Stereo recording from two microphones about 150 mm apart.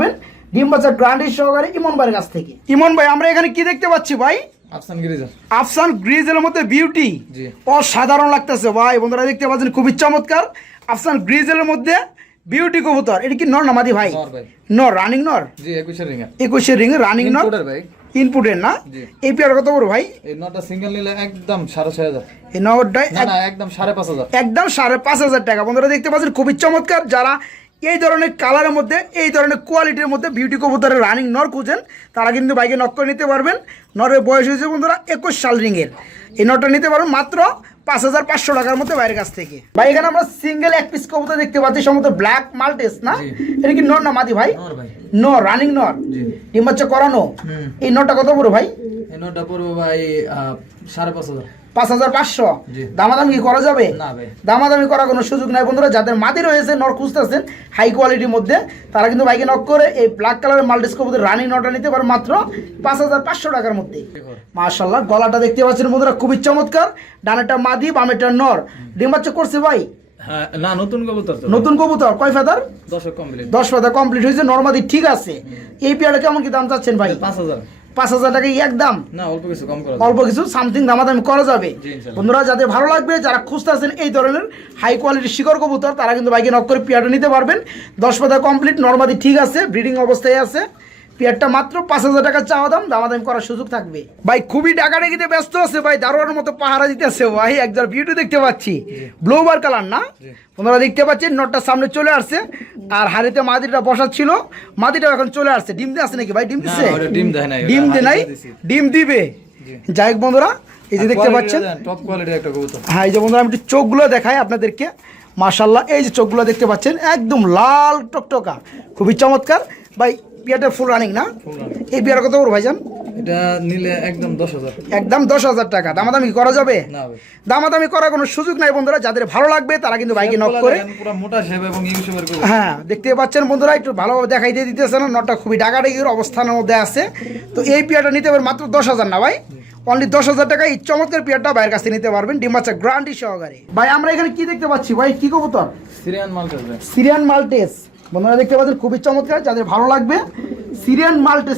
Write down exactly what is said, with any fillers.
ডিম বাচ্চার গ্যারান্টি সহকারে ইমন ভাইয়ের কাছ থেকে। ইমন ভাই আমরা এখানে কি দেখতে পাচ্ছি ভাই? আফসান গ্রিজেল। আফসান গ্রিজের মধ্যে বিউটি অসাধারণ লাগতেছে ভাই, বন্ধুরা দেখতে পাচ্ছেন খুবই চমৎকার আফসান গ্রিজের মধ্যে বিউটি কবুতর। এটা কি নর না মাদি ভাই? নর, রানিং নর। জি একুশের রিং। একুশের রিং রানিং নর ভাই, ইনপুটের না? এই পেয়ার কত বড় ভাই? এই নরটা সিঙ্গেল নিলে একদম সাড়ে ছয় হাজার। এই নরটা না একদম সাড়ে পাঁচ হাজার। একদম সাড়ে পাঁচ হাজার টাকা। বন্ধুরা দেখতে পাচ্ছেন খুবই চমৎকার। যারা এই ধরনের কালারের মধ্যে এই ধরনের কোয়ালিটির মধ্যে বিউটি কবুতরের রানিং নর খুঁজেন তারা কিন্তু বাইকে নক করে নিতে পারবেন। নরের বয়স হয়েছে বন্ধুরা একুশ সাল রিংয়ের। এই নরটা নিতে পারবেন মাত্র পাঁচ হাজার পাঁচশো টাকার মধ্যে বাইরের কাছ থেকে। ভাই এখানে আমরা সিঙ্গেল এক পিস কবুতর দেখতে পাচ্ছি সম্ভবত ব্ল্যাক মাল্টেস না? এটা কি নর না মাদি ভাই? নর, রানিং নর, ডিম বাচ্চা করানো। এই নরটা কত বড় ভাই? এই নরটা পড়বে ভাই সাড়ে পাঁচ হাজার। পাঁচ হাজার পাঁচশো। দামাদামি কি করা যাবে? দামাদামি করার কোনো সুযোগ নাই বন্ধুরা। যাদের মাদি রয়েছে নর খুঁজতেছেন হাই কোয়ালিটির মধ্যে তারা কিন্তু বাইকে নক করে এই ব্ল্যাক কালারের মাল্টিস কবুতর রানিং নরটা নিতে পারে মাত্র পাঁচ হাজার পাঁচশো টাকার মধ্যে। মাশাআল্লাহ গলাটা দেখতে পাচ্ছেন বন্ধুরা খুবই চমৎকার। ডানেরটা মাদি বামেরটা নর। ডিম বাচ্চা করছে ভাই? হ্যাঁ না নতুন কবুতর। নতুন কবুতর কয় ফেদার? দশ কমপ্লিট। দশ ফেদার কমপ্লিট হয়েছে, নরমাদি ঠিক আছে। এই পেয়ারটা কেমন কি দাম চাচ্ছেন ভাই? পাঁচ হাজার। পাঁচ হাজার টাকা একদম না, অল্প কিছু কম করা, অল্প কিছু সামথিং দামাদামি করা যাবে। বন্ধুরা যাদের ভালো লাগবে, যারা খুঁজতেছেন এই ধরনের হাই কোয়ালিটির শিকড় কবুতর তারা কিন্তু বাইকে নক করে পেয়ারটা নিতে পারবেন। দশ পাতা কমপ্লিট, নরমাদি ঠিক আছে, ব্রিডিং অবস্থায় আছে। পেয়ারটা মাত্র পাঁচ হাজার টাকা চাওয়া দাম, দামাদামি করার সুযোগ থাকবে। ভাই খুবই ডাকাডাকিতে ব্যস্ত আছে ভাই, দারোয়ার মতো পাহারা দিতেছে ভাই। একজন বিউটি দেখতে পাচ্ছি ব্লুবার কালার না? আপনারা দেখতে পাচ্ছেন নটটা সামনে চলে আসছে আর হাড়িতে মাদিটা বসা ছিল, মাদিটা এখন চলে আসছে। ডিম দিয়ে আছে নাকি ভাই? ডিম দিচ্ছে? ডিম দেয় নাই, ডিম দেয় নাই, ডিম দিবে। যাই হোক বন্ধুরা এই যে দেখতে পাচ্ছেন টপ কোয়ালিটির একটা কবুতর। হ্যাঁ এই যে বন্ধুরা আমি একটু চোখগুলো দেখাই আপনাদেরকে। মাশাআল্লাহ এই যে চোখগুলো দেখতে পাচ্ছেন একদম লাল টকটকা, খুবই চমৎকার ভাই। পেয়ারটা ফুল রানিং না? এই পেয়ার কত বড় ভাইজান? এটা নিলে একদম দশ হাজার। একদম দশ হাজার টাকা। দামাদামি করা যাবে? না দামাদামি করার কোনো সুযোগ নাই বন্ধুরা। যাদের ভালো লাগবে তারা কিন্তু বাইকে নক করে। পুরো মোটা শেপ এবং ইউসুফের কবুতর। হ্যাঁ দেখতে পাচ্ছেন বন্ধুরা, একটু ভালোভাবে দেখাই দিয়ে দিতেছে না? নটটা খুবই ডাকাডাকির অবস্থানের মধ্যে আছে। তো এই পেয়ারটা নিতে পারবেন মাত্র দশ হাজার না ভাই? অনলি দশ হাজার টাকা এই চমৎকার পেয়ারটা বাইরের কাছে নিতে পারবেন ডিম বাচ্চা গ্যারান্টি সহকারে। ভাই আমরা এখানে কি দেখতে পাচ্ছি ভাই? কি কবুতর? Syrian Maltese. সিরিয়ান মাল্টেস বন্ধুরা দেখতে পাচ্ছেন খুবই চমৎকার। যাদের ভালো লাগবে সিরিয়ান মাল্টেস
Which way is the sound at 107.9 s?
5° right (ahead or behind).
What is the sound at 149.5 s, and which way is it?
A man's voice, 10° right (ahead or behind).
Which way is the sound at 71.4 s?
15° right (ahead or behind).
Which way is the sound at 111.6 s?
45° left (ahead or behind).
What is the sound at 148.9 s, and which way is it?
A woman's voice, 25° right (ahead or behind).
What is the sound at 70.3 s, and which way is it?
A man's voice, 55° left (ahead or behind).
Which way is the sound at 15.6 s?
35° right (ahead or behind).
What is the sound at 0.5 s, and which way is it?
A man's voice, 15° left (ahead or behind).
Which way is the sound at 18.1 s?
5° left (ahead or behind).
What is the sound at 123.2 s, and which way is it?
Speech, 75° left (ahead or behind).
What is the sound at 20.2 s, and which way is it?
A man's voice, 40° right (ahead or behind).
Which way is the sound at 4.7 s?
40° right (ahead or behind).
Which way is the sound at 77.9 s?
5° right (ahead or behind).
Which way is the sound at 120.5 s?
5° left (ahead or behind).